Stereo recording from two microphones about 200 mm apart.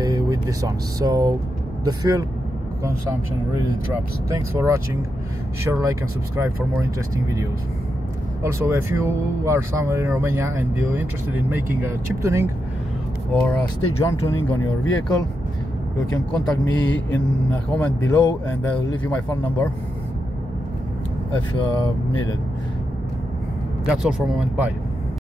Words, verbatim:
with this one. So the fuel consumption really drops. Thanks for watching. Share, like and subscribe for more interesting videos. Also, if you are somewhere in Romania and you're interested in making a chip tuning or a stage one tuning on your vehicle, you can contact me in a comment below and I'll leave you my phone number if uh, needed. That's all for the moment. Bye.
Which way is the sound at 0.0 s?
20° right (ahead or behind).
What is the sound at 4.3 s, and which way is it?
Speech, 15° right (ahead or behind).